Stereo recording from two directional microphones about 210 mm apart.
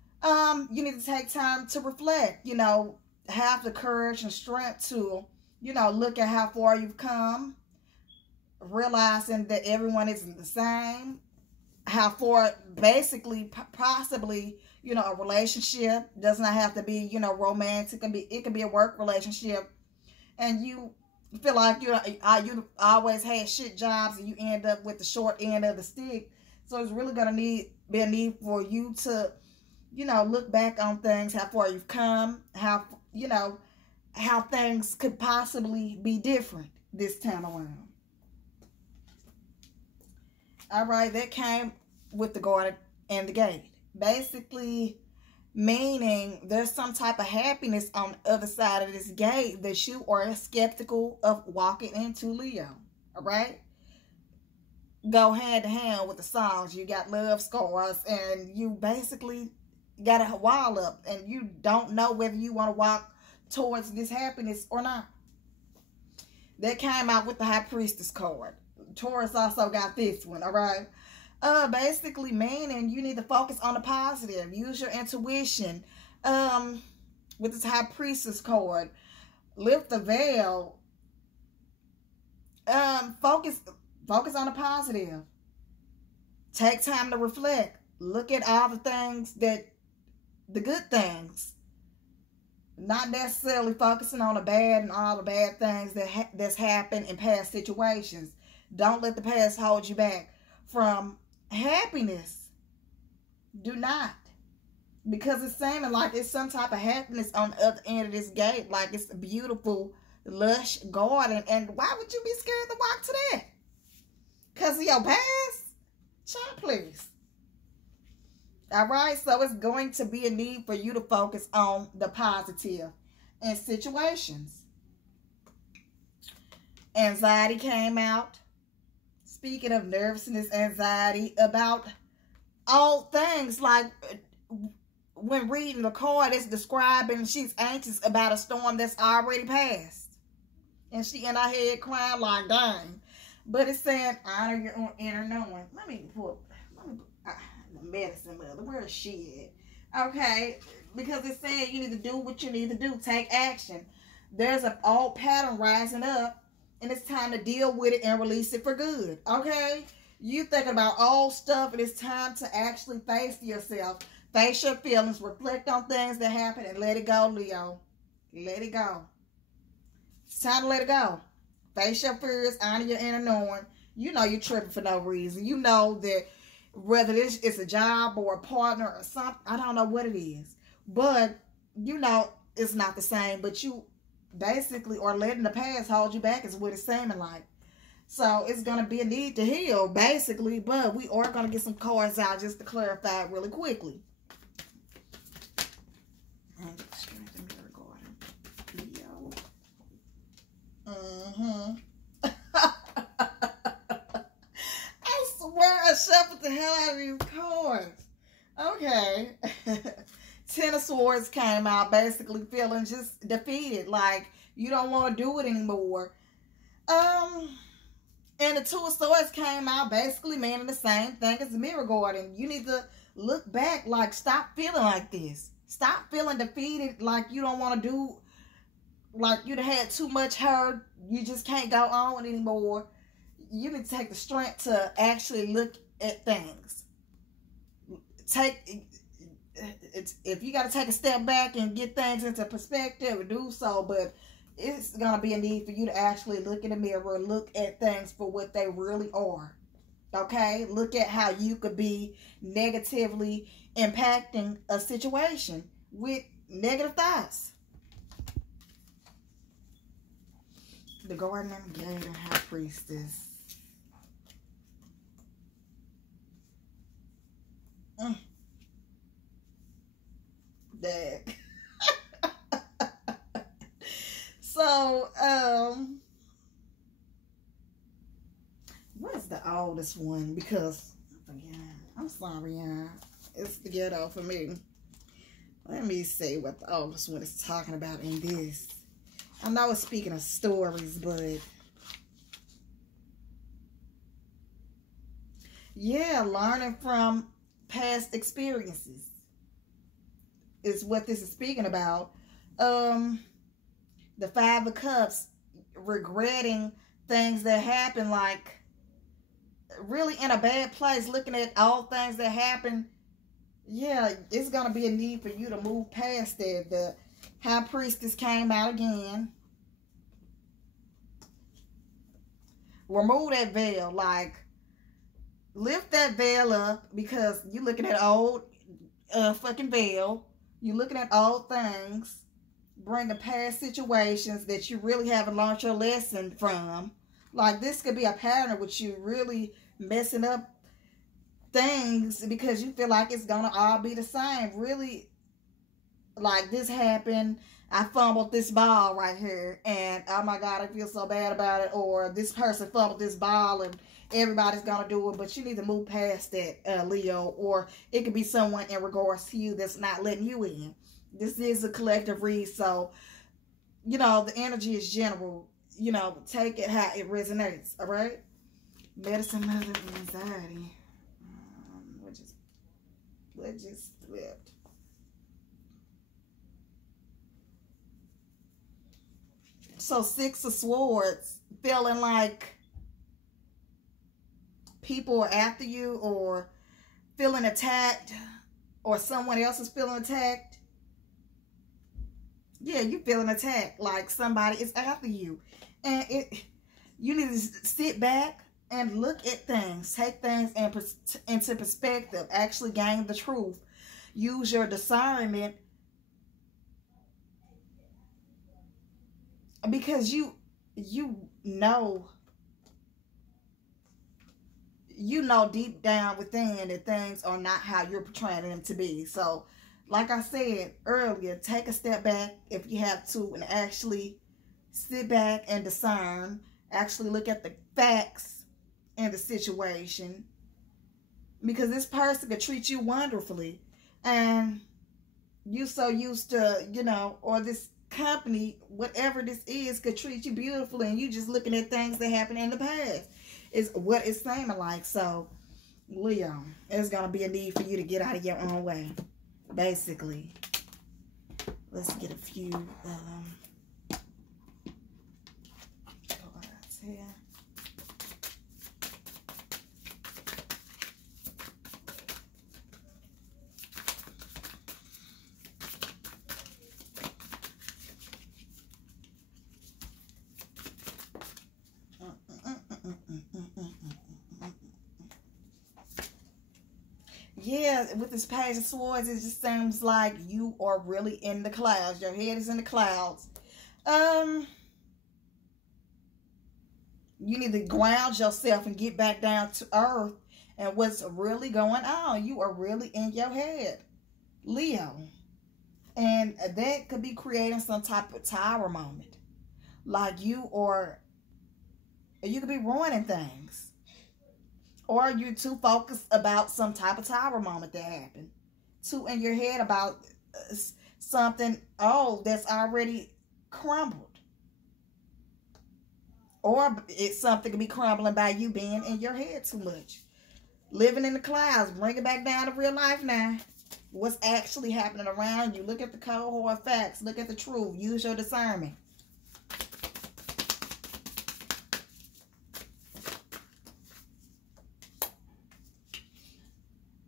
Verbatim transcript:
Um, you need to take time to reflect, you know, have the courage and strength to, you know, look at how far you've come, realizing that everyone isn't the same, how far basically possibly, you know, a relationship does not have to be, you know, romantic. It can be, it can be a work relationship, and you feel like you you always had shit jobs and you end up with the short end of the stick. So it's really gonna need be a need for you to, you know, look back on things, how far you've come, how, you know, how things could possibly be different this time around. All right, that came with the Garter and the Gate. Basically meaning there's some type of happiness on the other side of this gate that you are skeptical of walking into, Leo. All right? Go hand to hand with the songs. You got love scars and you basically got a wall up and you don't know whether you want to walk towards this happiness or not. That came out with the High Priestess card. Taurus also got this one, all right? Uh, basically, meaning you need to focus on the positive. Use your intuition. Um, with this High Priestess card, lift the veil. Um, focus, focus on the positive. Take time to reflect. Look at all the things that, the good things. Not necessarily focusing on the bad and all the bad things that ha that's happened in past situations. Don't let the past hold you back from happiness. Do not. Because it's seeming like it's some type of happiness on the other end of this gate. Like it's a beautiful, lush garden. And why would you be scared to walk to that? Because of your past? Child, please. Alright, so it's going to be a need for you to focus on the positive in situations. Anxiety came out. Speaking of nervousness, anxiety about all things, like when reading the card, it's describing she's anxious about a storm that's already passed. And she in her head crying like, dang. But it's saying, honor your own inner knowing. Let me put, let me put uh, the medicine mother. Where is she at? Okay, because it's saying you need to do what you need to do. Take action. There's an old pattern rising up. And it's time to deal with it and release it for good, okay? You thinking about old stuff, and it's time to actually face yourself. Face your feelings. Reflect on things that happen and let it go, Leo. Let it go. It's time to let it go. Face your fears. Honor your inner knowing. You know you're tripping for no reason. You know that whether this is a job or a partner or something, I don't know what it is. But, you know, it's not the same. But you basically or letting the past hold you back is what it's seeming like. So it's going to be a need to heal basically, but we are going to get some cards out just to clarify it really quickly. Mm-hmm. I swear I shuffled the hell out of these cards. Okay. Ten of Swords came out, basically feeling just defeated, like you don't want to do it anymore. Um, and the Two of Swords came out, basically meaning the same thing as the Mirror Garden. You need to look back, like stop feeling like this. Stop feeling defeated, like you don't want to do, like you had too much hurt, you just can't go on anymore. You need to take the strength to actually look at things. Take... It's, if you got to take a step back and get things into perspective, do so, but it's going to be a need for you to actually look in the mirror, look at things for what they really are, okay? Look at how you could be negatively impacting a situation with negative thoughts. The Garden and the Gate and High Priestess. Mm. Dang. So, um, What's the oldest one? Because I forget. I'm sorry, y'all. It's the ghetto for me. Let me see what the oldest one is talking about in this. I know it's speaking of stories, but yeah, learning from past experiences is what this is speaking about. Um, the Five of Cups, regretting things that happened, like really in a bad place, looking at all things that happened. Yeah, it's going to be a need for you to move past that. The High Priestess came out again. Remove that veil. Like, lift that veil up, because you're looking at old uh, fucking veil. You're looking at old things. Bring the past situations that you really haven't learned your lesson from. Like, this could be a pattern with you really messing up things because you feel like it's gonna all be the same. Really, like, this happened, I fumbled this ball right here, and oh my God, I feel so bad about it. Or this person fumbled this ball and everybody's gonna do it. But you need to move past that, uh, Leo. Or it could be someone in regards to you that's not letting you in. This is a collective read, so you know the energy is general. You know, take it how it resonates. All right. Medicine, mother, anxiety. What just, what just flipped? So Six of Swords, feeling like people are after you, or feeling attacked, or someone else is feeling attacked. Yeah, you feeling attacked, like somebody is after you, and it. You need to sit back and look at things. Take things in pers into perspective. Actually gain the truth. Use your discernment. Because you, you know, you know deep down within that things are not how you're portraying them to be. So, like I said earlier, take a step back if you have to and actually sit back and discern. Actually look at the facts in the situation, because this person could treat you wonderfully, and you so used to, you know, or this company, whatever this is, could treat you beautifully, and you just looking at things that happened in the past is what it's seeming like. So Leo, there's gonna be a need for you to get out of your own way, basically. Let's get a few um cards here. Yeah, with this Page of Swords, it just seems like you are really in the clouds. Your head is in the clouds. Um, you need to ground yourself and get back down to earth and what's really going on. You are really in your head, Leo. And that could be creating some type of tower moment. Like you are, you could be ruining things. Or you're too focused about some type of tower moment that happened. Too in your head about uh, something, oh, that's already crumbled. Or it's something to be crumbling by you being in your head too much. Living in the clouds. Bring it back down to real life now. What's actually happening around you. Look at the cold hard facts. Look at the truth. Use your discernment.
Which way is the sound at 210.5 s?
35° right (ahead or behind).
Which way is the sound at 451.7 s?
35° right (ahead or behind).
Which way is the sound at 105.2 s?
25° right (ahead or behind).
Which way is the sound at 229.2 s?
30° right (ahead or behind).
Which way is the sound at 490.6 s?
30° right (ahead or behind).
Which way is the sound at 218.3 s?
30° right (ahead or behind).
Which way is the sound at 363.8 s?
30° right (ahead or behind).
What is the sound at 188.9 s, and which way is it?
Speech, 30° right (ahead or behind).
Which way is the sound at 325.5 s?
30° right (ahead or behind).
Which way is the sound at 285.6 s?
35° right (ahead or behind).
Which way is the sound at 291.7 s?
20° right (ahead or behind).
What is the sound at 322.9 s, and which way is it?
Speech, 30° right (ahead or behind).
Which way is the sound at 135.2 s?
25° right (ahead or behind).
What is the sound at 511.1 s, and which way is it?
A woman's voice, 30° right (ahead or behind).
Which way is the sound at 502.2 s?
25° right (ahead or behind).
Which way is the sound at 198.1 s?
15° right (ahead or behind).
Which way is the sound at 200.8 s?
30° right (ahead or behind).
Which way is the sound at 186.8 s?
30° right (ahead or behind).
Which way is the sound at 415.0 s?
30° right (ahead or behind).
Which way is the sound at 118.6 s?
30° right (ahead or behind).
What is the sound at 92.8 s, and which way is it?
Speech, 25° right (ahead or behind).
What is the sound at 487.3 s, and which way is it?
A woman's voice, 30° right (ahead or behind).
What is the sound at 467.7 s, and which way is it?
Shuffling cards, 10° right (ahead or behind).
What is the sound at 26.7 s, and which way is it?
Speech, 25° right (ahead or behind).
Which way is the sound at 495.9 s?
30° right (ahead or behind).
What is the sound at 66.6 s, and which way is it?
A woman's voice, 30° right (ahead or behind).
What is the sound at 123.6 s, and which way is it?
Speech, 25° right (ahead or behind).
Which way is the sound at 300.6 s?
30° right (ahead or behind).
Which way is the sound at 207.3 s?
35° right (ahead or behind).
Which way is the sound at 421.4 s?
35° right (ahead or behind).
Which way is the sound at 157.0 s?
30° right (ahead or behind).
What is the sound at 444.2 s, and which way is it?
A woman's voice, 25° right (ahead or behind).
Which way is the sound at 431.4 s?
30° right (ahead or behind).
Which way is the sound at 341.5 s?
30° right (ahead or behind).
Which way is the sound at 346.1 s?
30° right (ahead or behind).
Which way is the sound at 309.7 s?
30° right (ahead or behind).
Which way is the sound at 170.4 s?
30° right (ahead or behind).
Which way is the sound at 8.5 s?
25° right (ahead or behind).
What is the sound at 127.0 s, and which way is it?
Speech, 30° right (ahead or behind).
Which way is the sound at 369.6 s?
10° right (ahead or behind).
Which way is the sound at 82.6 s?
30° right (ahead or behind).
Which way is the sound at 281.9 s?
30° right (ahead or behind).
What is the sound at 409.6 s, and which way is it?
Speech, 30° right (ahead or behind).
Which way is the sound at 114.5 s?
30° right (ahead or behind).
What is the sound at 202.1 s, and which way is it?
Cough, 30° right (ahead or behind).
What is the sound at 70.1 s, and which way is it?
Speech, 25° right (ahead or behind).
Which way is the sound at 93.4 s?
25° right (ahead or behind).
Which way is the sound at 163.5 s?
30° right (ahead or behind).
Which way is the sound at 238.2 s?
30° right (ahead or behind).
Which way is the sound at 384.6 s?
30° right (ahead or behind).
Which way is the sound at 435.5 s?
30° right (ahead or behind).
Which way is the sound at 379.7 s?
30° right (ahead or behind).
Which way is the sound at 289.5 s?
35° right (ahead or behind).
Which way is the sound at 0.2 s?
30° right (ahead or behind).